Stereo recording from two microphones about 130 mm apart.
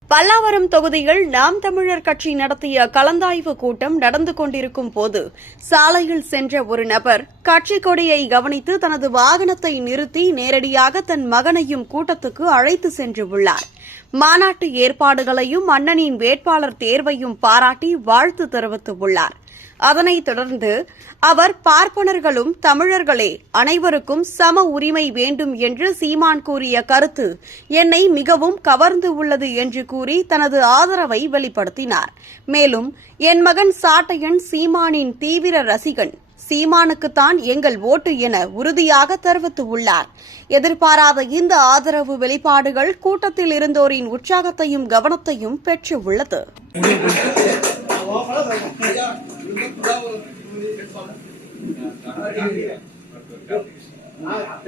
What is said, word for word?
பல்லாவரம் தொகுதியில் நாம் தமிழர் கட்சி நடத்திய கலந்தாய்வு கூட்டம் நடந்து கொண்டிருக்கும் போது சாலையில் சென்ற ஒரு நபர் கட்சி கொடியை கவனித்து தனது வாகனத்தை நிறுத்தி நேரடியாக தன் மகனையும் கூட்டத்துக்கு அழைத்து சென்றுள்ளார். மாநாட்டு ஏற்பாடுகளையும் அண்ணனின் வேட்பாளர் தேர்வையும் பாராட்டி வாழ்த்து தெரிவித்துள்ளார். அதனைத் தொடர்ந்து அவர் பார்ப்பனர்களும் தமிழர்களே, அனைவருக்கும் சம உரிமை வேண்டும் என்று சீமான் கூறிய கருத்து என்னை மிகவும் கவர்ந்து உள்ளது என்று கூறி தனது ஆதரவை வெளிப்படுத்தினார். மேலும் என் மகன் சாட்டையன் சீமானின் தீவிர ரசிகன், சீமானுக்குத்தான் எங்கள் ஓட்டு என உறுதியாக தெரிவித்துள்ளார். எதிர்பாராத இந்த ஆதரவு வெளிப்பாடுகள் கூட்டத்தில் இருந்தோரின் உற்சாகத்தையும் கவனத்தையும் பெற்றுள்ளது.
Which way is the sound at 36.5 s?
20° right (ahead or behind).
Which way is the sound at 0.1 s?
15° right (ahead or behind).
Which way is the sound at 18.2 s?
15° right (ahead or behind).